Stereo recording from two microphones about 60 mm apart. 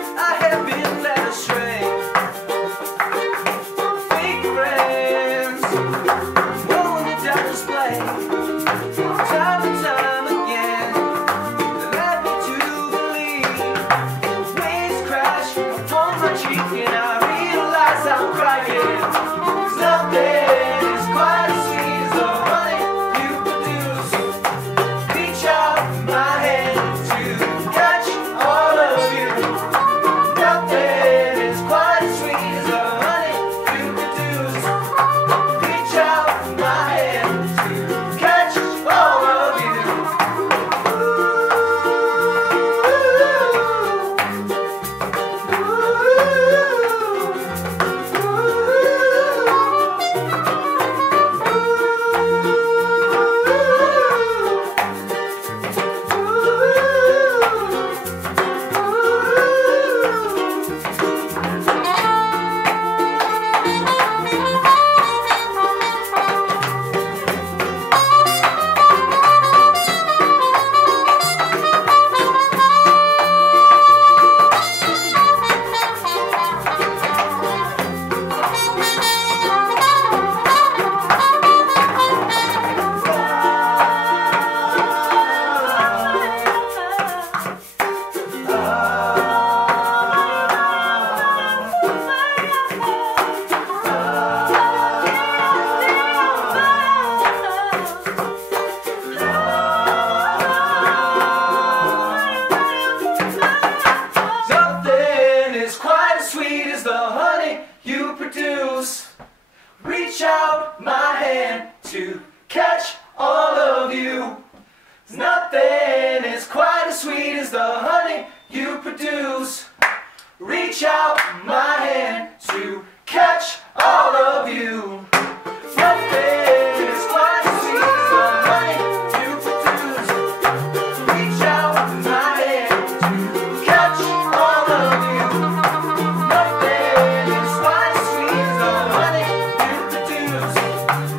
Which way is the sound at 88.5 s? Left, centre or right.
Centre.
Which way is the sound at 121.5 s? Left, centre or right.
Centre.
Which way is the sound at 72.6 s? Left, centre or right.
Centre.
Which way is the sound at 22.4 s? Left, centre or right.
Left.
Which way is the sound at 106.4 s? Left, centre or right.
Centre.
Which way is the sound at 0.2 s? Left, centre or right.
Centre.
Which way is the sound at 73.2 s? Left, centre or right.
Centre.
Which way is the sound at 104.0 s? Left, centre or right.
Left.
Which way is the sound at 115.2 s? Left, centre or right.
Centre.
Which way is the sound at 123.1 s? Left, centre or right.
Centre.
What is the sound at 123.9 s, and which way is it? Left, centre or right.
A capella, centre.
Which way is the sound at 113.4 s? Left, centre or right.
Centre.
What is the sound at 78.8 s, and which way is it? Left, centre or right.
Music, centre.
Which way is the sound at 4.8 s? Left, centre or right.
Centre.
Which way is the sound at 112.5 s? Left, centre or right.
Centre.